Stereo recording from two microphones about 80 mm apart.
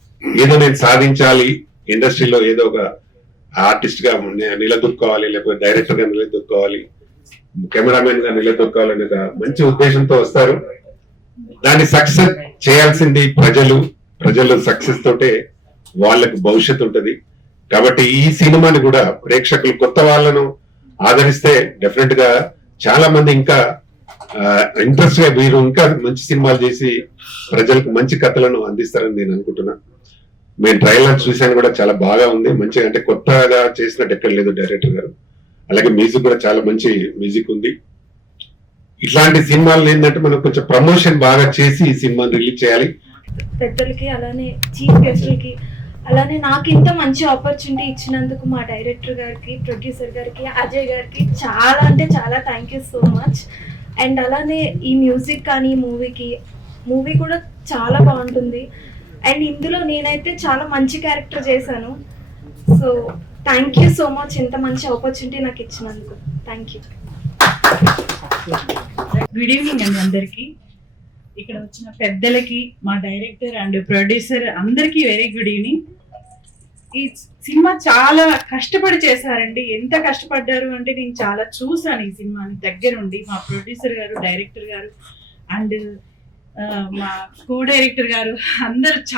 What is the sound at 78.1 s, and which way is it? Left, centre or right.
A woman's voice, left.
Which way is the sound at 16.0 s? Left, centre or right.
Left.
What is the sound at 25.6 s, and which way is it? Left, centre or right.
A man's voice, left.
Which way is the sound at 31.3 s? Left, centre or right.
Left.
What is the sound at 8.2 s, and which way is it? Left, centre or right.
A man's voice, left.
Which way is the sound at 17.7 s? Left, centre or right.
Left.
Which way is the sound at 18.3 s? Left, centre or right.
Left.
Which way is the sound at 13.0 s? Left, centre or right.
Left.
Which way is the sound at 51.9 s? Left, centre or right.
Left.